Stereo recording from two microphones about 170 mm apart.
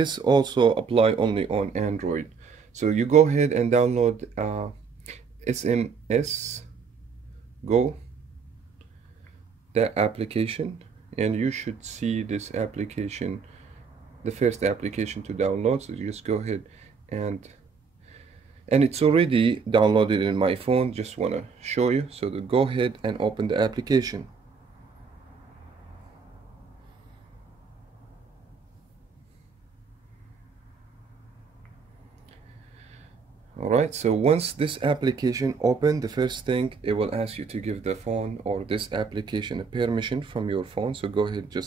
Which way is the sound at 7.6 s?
45° right (ahead or behind).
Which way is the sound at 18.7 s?
40° right (ahead or behind).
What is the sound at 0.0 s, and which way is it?
Speech, 25° right (ahead or behind).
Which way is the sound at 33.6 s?
40° right (ahead or behind).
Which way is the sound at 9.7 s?
40° right (ahead or behind).